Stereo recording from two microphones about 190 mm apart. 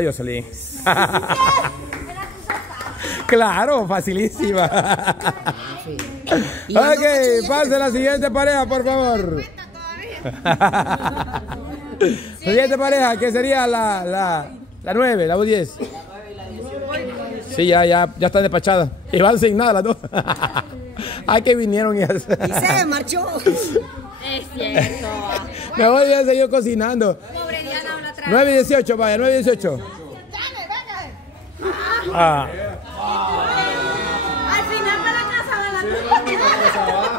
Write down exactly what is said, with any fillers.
Jocelyn. Claro, facilísima. Ok, pase la siguiente pareja, por favor. Siguiente pareja, que sería la, la, la nueve, la U diez. Sí, ya, ya, ya están despachadas. Y van sin nada las dos. Ay, que vinieron y se marchó. Es cierto. Me voy a seguir cocinando. Pobre Diana, una traga. nueve y dieciocho, vaya, nueve y dieciocho. Ah. Al final de la casa de la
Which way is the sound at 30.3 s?
20° right (ahead or behind).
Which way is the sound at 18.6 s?
25° left (ahead or behind).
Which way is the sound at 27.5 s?
85° left.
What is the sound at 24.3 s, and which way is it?
Music, 75° left (ahead or behind).